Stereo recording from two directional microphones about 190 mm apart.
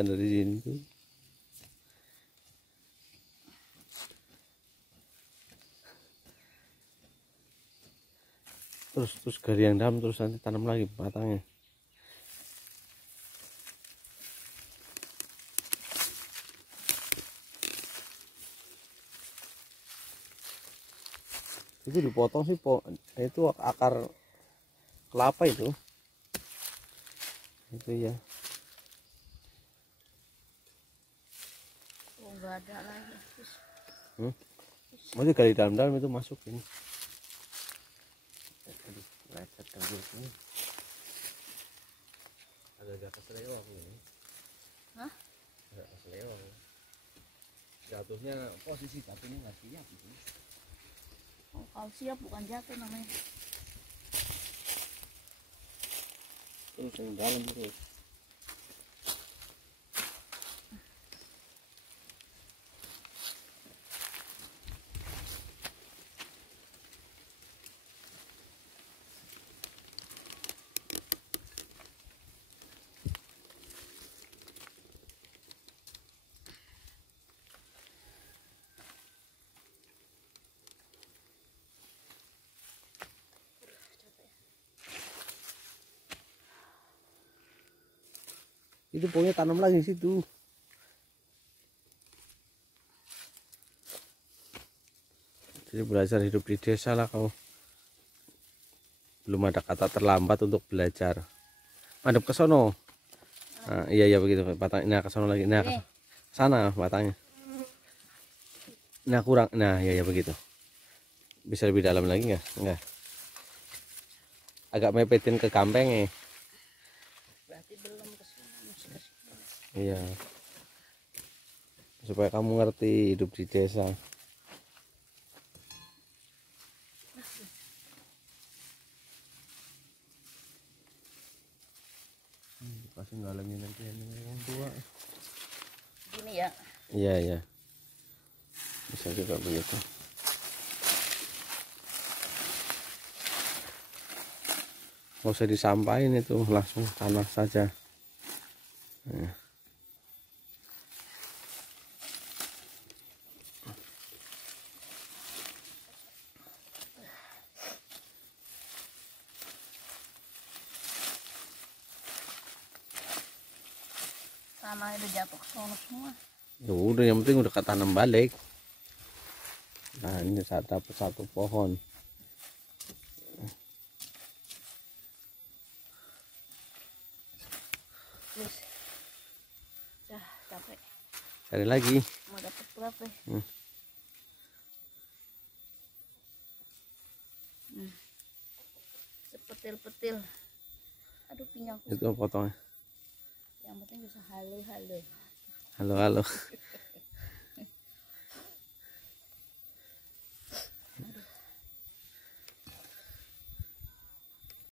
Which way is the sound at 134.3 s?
Centre (ahead or behind).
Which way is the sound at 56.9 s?
40° right (ahead or behind).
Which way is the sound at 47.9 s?
60° right (ahead or behind).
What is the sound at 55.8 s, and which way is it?
Crushing, 40° right (ahead or behind).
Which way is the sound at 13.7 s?
10° left (ahead or behind).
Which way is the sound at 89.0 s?
5° right (ahead or behind).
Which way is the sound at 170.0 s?
15° left (ahead or behind).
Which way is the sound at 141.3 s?
5° right (ahead or behind).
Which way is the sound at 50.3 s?
60° right (ahead or behind).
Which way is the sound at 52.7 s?
45° right (ahead or behind).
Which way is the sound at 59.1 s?
25° right (ahead or behind).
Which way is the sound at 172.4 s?
Centre (ahead or behind).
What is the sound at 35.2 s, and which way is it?
Speech, 15° left (ahead or behind).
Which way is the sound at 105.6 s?
10° left (ahead or behind).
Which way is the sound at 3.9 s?
20° left (ahead or behind).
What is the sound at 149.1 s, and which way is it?
Speech, 10° right (ahead or behind).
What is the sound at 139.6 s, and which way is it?
Walk, 20° right (ahead or behind).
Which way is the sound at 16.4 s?
5° left (ahead or behind).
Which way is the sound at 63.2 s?
25° right (ahead or behind).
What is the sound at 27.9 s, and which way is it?
Speech, 10° left (ahead or behind).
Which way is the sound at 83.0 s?
5° right (ahead or behind).